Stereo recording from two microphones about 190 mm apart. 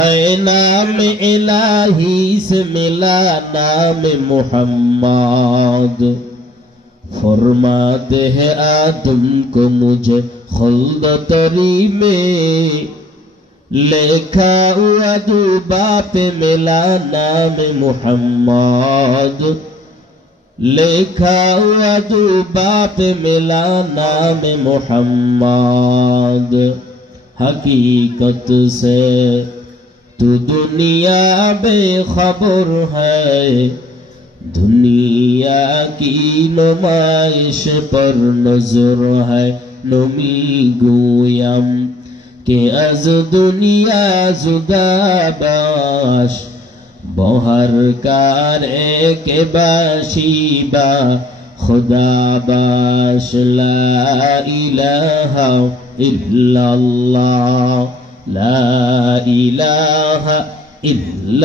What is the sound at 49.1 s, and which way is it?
Mantra, 40° left (ahead or behind).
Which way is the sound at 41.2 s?
20° right (ahead or behind).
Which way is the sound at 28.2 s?
20° right (ahead or behind).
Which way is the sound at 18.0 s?
25° right (ahead or behind).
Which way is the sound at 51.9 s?
25° right (ahead or behind).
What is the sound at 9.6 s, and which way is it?
Mantra, 30° right (ahead or behind).